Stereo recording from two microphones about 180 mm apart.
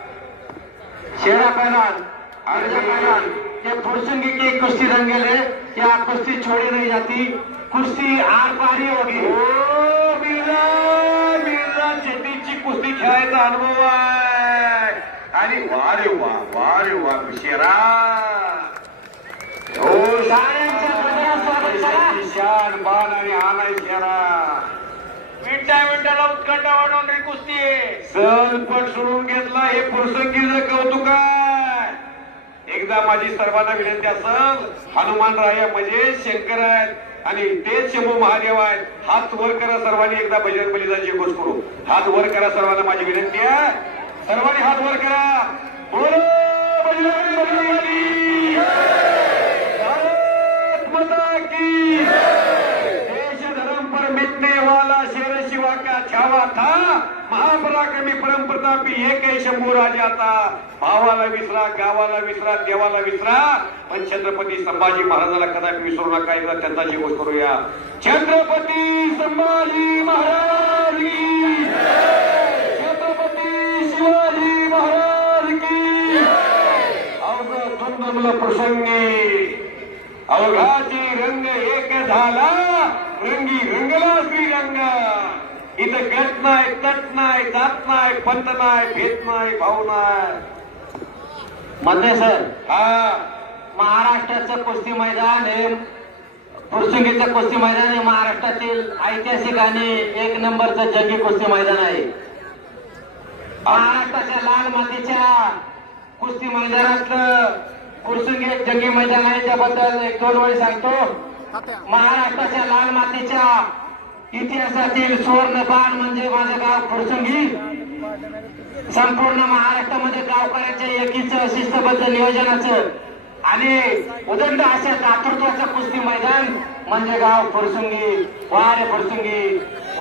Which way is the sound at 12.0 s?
40° right (ahead or behind).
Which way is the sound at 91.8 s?
40° right (ahead or behind).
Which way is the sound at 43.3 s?
45° right (ahead or behind).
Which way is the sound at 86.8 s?
35° right (ahead or behind).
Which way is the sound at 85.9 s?
35° right (ahead or behind).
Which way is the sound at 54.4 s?
50° right (ahead or behind).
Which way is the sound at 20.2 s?
45° right (ahead or behind).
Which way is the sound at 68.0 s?
35° right (ahead or behind).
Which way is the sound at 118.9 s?
40° right (ahead or behind).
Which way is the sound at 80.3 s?
35° right (ahead or behind).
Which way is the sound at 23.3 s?
40° right (ahead or behind).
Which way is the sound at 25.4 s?
45° right (ahead or behind).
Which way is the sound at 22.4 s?
30° right (ahead or behind).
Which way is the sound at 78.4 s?
25° right (ahead or behind).